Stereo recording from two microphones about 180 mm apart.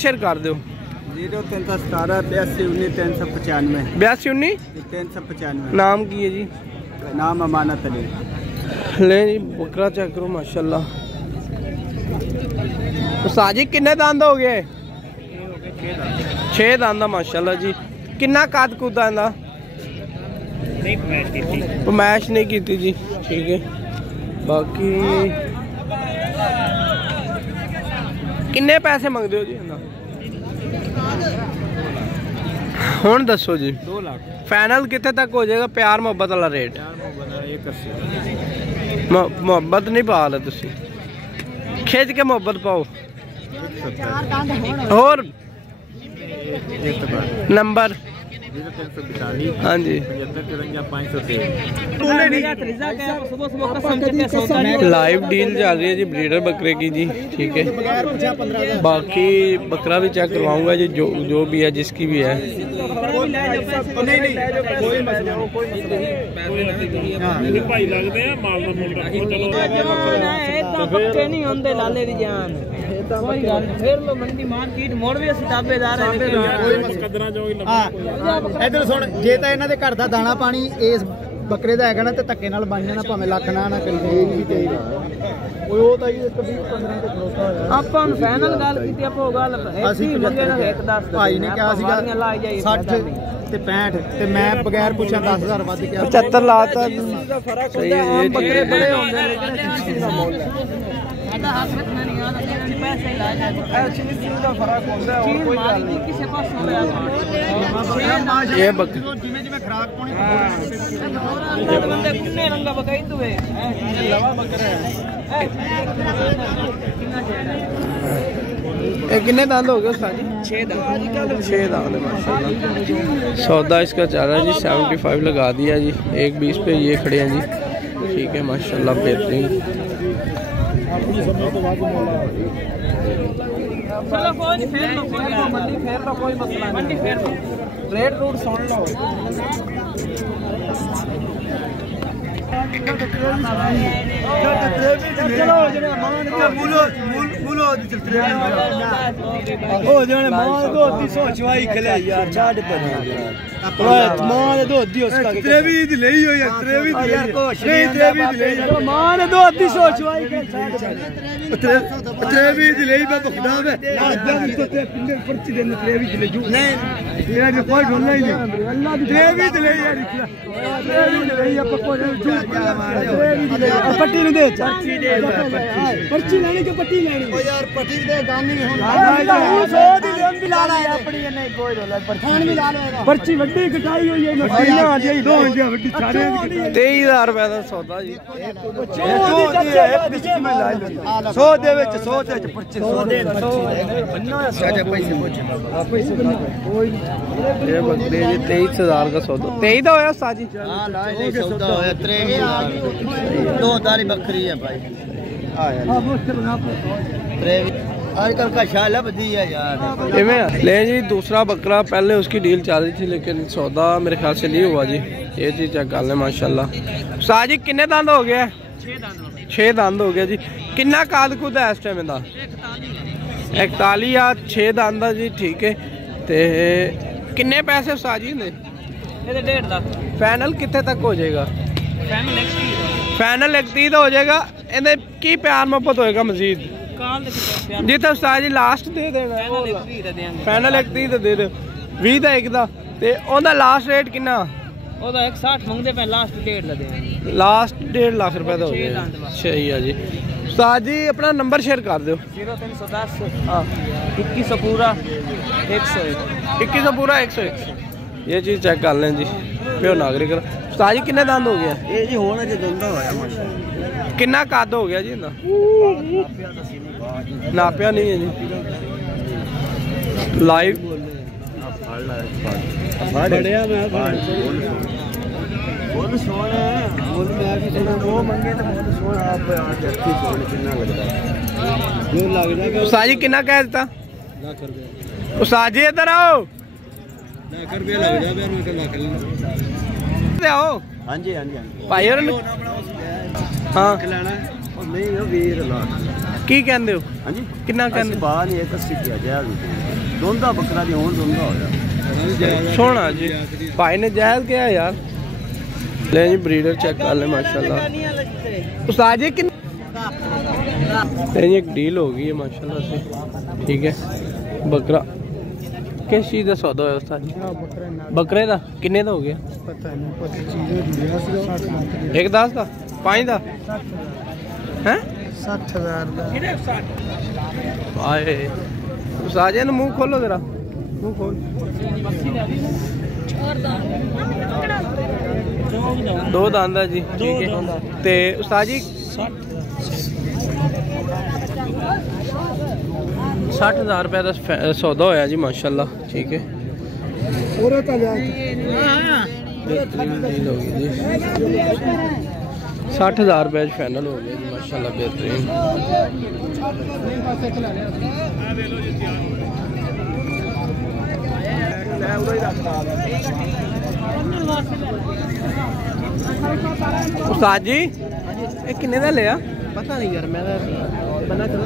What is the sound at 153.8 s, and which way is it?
Speech, 40° right (ahead or behind).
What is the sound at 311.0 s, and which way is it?
Speech, 5° left (ahead or behind).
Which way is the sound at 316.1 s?
25° left (ahead or behind).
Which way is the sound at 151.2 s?
65° right (ahead or behind).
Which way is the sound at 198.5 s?
10° right (ahead or behind).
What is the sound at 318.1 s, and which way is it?
Speech, 5° left (ahead or behind).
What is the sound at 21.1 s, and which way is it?
Speech, 45° right (ahead or behind).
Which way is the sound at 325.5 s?
20° right (ahead or behind).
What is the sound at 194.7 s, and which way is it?
A man's voice, 70° right (ahead or behind).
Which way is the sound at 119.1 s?
25° right (ahead or behind).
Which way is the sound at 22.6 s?
30° right (ahead or behind).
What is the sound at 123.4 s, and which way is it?
A man's voice, centre (ahead or behind).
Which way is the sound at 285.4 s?
15° right (ahead or behind).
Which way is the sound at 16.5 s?
10° right (ahead or behind).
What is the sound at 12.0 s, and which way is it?
Vehicle, 60° right (ahead or behind).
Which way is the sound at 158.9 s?
10° right (ahead or behind).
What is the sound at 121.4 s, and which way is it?
A man's voice, 10° right (ahead or behind).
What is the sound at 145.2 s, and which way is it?
A man's voice, 50° right (ahead or behind).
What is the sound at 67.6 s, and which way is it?
Speech, 50° right (ahead or behind).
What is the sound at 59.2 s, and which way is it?
Speech, 10° right (ahead or behind).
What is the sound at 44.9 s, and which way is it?
Speech, 10° right (ahead or behind).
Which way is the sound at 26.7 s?
75° right (ahead or behind).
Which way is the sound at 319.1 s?
25° left (ahead or behind).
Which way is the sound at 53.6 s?
20° right (ahead or behind).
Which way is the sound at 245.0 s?
25° left (ahead or behind).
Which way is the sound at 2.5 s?
25° right (ahead or behind).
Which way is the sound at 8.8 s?
Centre (ahead or behind).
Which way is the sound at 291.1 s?
25° right (ahead or behind).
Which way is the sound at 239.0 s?
40° right (ahead or behind).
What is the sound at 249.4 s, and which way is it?
A man's voice, 15° right (ahead or behind).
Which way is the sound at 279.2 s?
20° right (ahead or behind).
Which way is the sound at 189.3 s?
5° right (ahead or behind).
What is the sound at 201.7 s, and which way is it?
Speech, 20° right (ahead or behind).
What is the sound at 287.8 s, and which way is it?
Speech, 90° right.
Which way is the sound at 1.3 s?
30° right (ahead or behind).